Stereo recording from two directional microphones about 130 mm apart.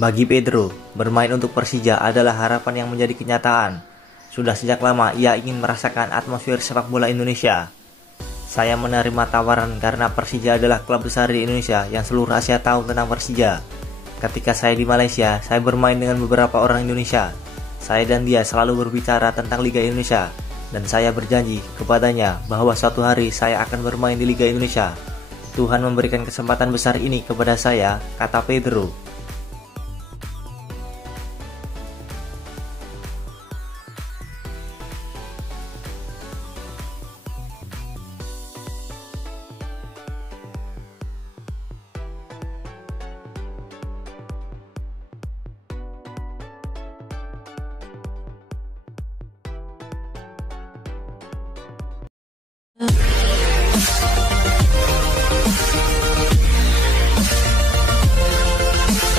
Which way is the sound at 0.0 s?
20° left (ahead or behind).